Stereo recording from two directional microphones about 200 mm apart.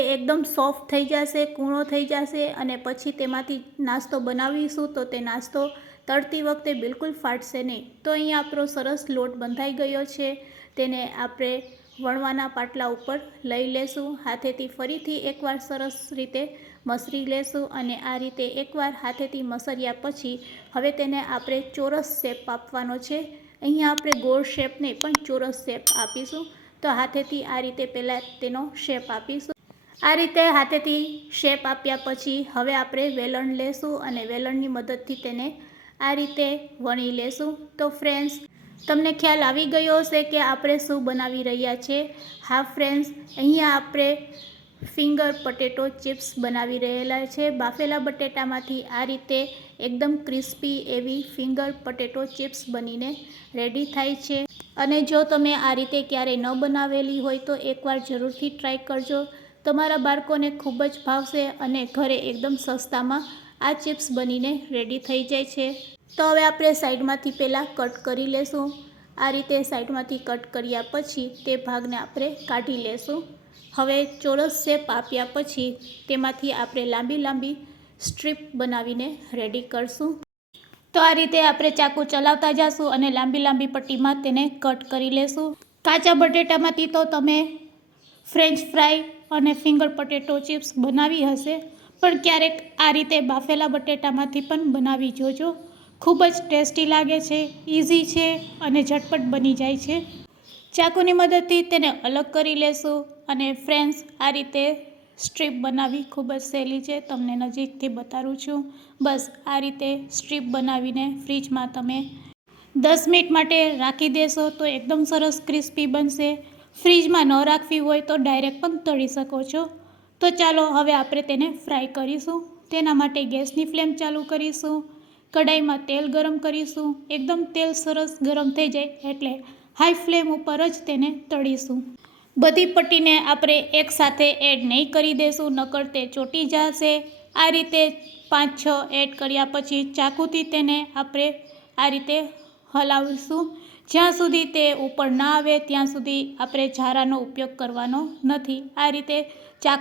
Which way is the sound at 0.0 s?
10° right (ahead or behind).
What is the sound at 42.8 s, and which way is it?
A woman's voice, 15° right (ahead or behind).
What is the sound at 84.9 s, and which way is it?
Speech, centre (ahead or behind).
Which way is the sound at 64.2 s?
25° right (ahead or behind).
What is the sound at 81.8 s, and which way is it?
A woman's voice, 20° right (ahead or behind).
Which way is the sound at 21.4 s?
15° right (ahead or behind).